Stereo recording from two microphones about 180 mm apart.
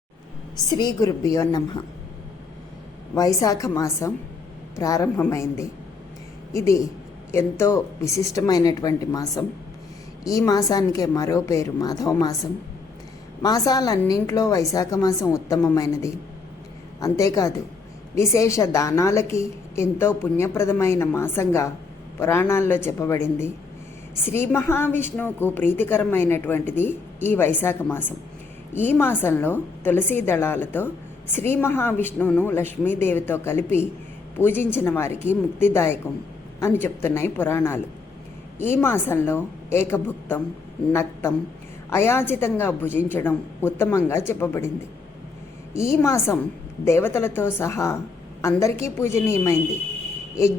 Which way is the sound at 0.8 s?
20° left (ahead or behind).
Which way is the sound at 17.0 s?
20° left (ahead or behind).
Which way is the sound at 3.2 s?
20° left (ahead or behind).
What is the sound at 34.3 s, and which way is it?
A woman's voice, 10° left (ahead or behind).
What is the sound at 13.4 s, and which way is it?
A woman's voice, 20° left (ahead or behind).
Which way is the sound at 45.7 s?
15° left (ahead or behind).